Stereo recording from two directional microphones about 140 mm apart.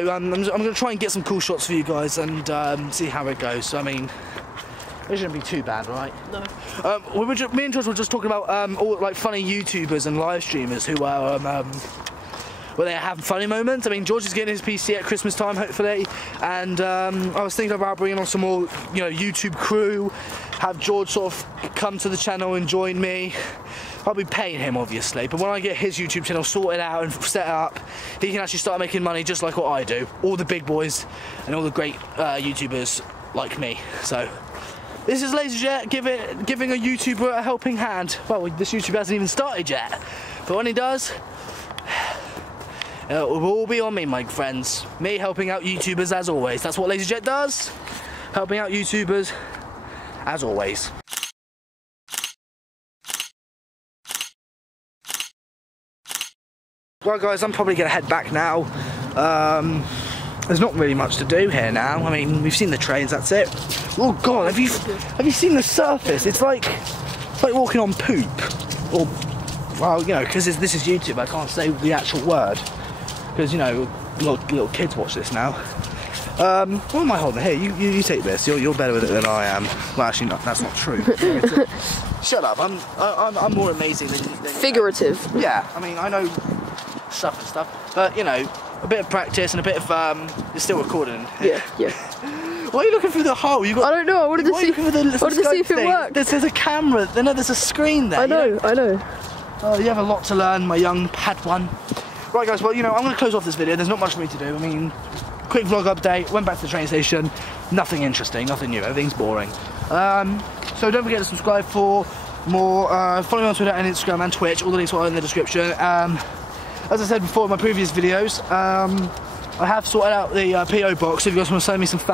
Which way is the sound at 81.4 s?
10° right (ahead or behind).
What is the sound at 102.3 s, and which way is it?
Speech, 5° right (ahead or behind).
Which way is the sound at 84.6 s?
Centre (ahead or behind).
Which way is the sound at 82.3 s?
30° left (ahead or behind).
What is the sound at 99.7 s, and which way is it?
Speech, 5° right (ahead or behind).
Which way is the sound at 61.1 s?
10° left (ahead or behind).